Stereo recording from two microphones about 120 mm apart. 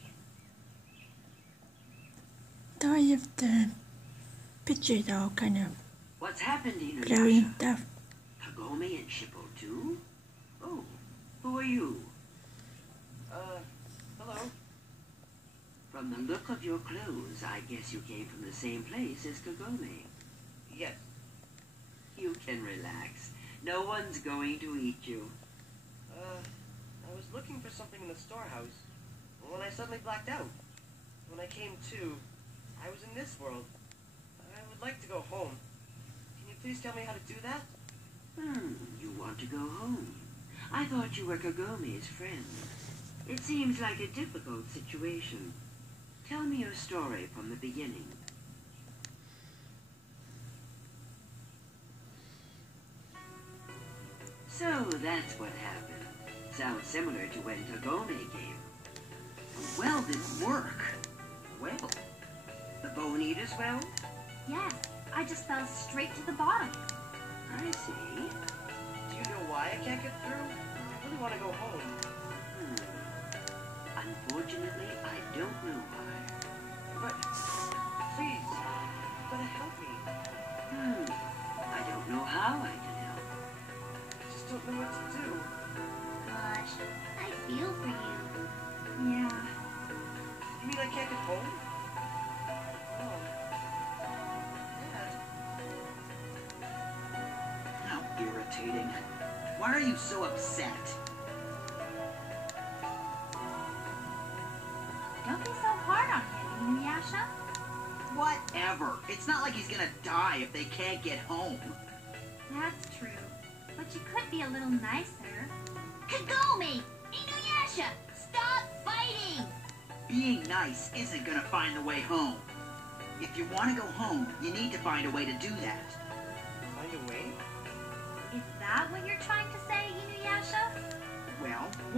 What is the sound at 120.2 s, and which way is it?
Speech, 5° left (ahead or behind).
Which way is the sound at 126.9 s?
5° left (ahead or behind).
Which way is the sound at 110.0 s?
5° left (ahead or behind).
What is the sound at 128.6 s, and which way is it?
Music, 5° left (ahead or behind).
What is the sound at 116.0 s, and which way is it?
Speech, 5° left (ahead or behind).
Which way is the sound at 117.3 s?
5° left (ahead or behind).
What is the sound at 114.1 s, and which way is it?
Speech, 5° left (ahead or behind).